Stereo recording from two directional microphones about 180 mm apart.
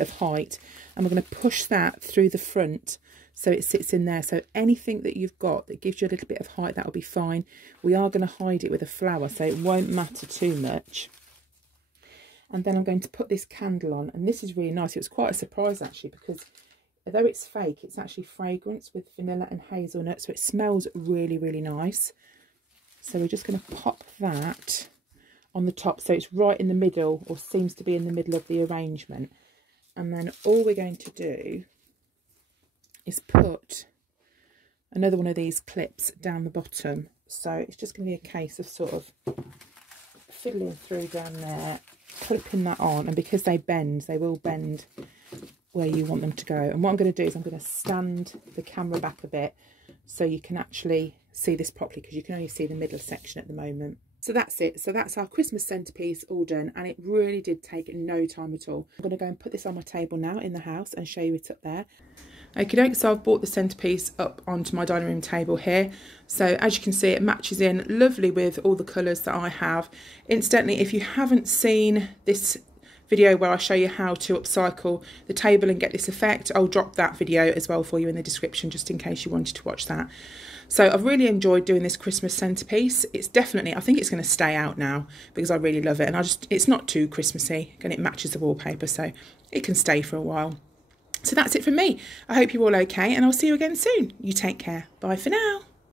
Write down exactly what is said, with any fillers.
of height, and we're going to push that through the front so it sits in there. So anything that you've got that gives you a little bit of height, that'll be fine. We are going to hide it with a flower, so it won't matter too much. And then I'm going to put this candle on, and this is really nice. It was quite a surprise actually, because although it's fake, it's actually fragrance with vanilla and hazelnut, so it smells really, really nice. So we're just going to pop that on the top, so it's right in the middle, or seems to be in the middle of the arrangement. And then all we're going to do is put another one of these clips down the bottom. So it's just going to be a case of sort of fiddling through down there, clipping that on, and because they bend, they will bend where you want them to go. And what I'm going to do is I'm going to stand the camera back a bit so you can actually see this properly, because you can only see the middle section at the moment. So that's it. So that's our Christmas centrepiece all done, and it really did take no time at all. I'm going to go and put this on my table now in the house and show you it up there. Okay, so I've brought the centrepiece up onto my dining room table here. So as you can see, it matches in lovely with all the colours that I have. Incidentally, if you haven't seen this video where I show you how to upcycle the table and get this effect, I'll drop that video as well for you in the description, just in case you wanted to watch that. So I've really enjoyed doing this Christmas centrepiece. It's definitely, I think it's going to stay out now because I really love it, and I just, it's not too Christmassy and it matches the wallpaper, so it can stay for a while. So that's it from me. I hope you're all okay, and I'll see you again soon. You take care. Bye for now.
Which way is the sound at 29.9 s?
70° right (ahead or behind).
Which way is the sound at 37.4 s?
45° right (ahead or behind).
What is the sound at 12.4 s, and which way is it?
Speech, 65° right (ahead or behind).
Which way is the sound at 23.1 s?
45° right (ahead or behind).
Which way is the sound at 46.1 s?
45° right (ahead or behind).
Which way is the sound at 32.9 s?
45° right (ahead or behind).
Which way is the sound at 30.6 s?
55° right (ahead or behind).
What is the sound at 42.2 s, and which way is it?
Speech, 40° right (ahead or behind).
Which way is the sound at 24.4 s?
50° right (ahead or behind).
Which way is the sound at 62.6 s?
Centre (ahead or behind).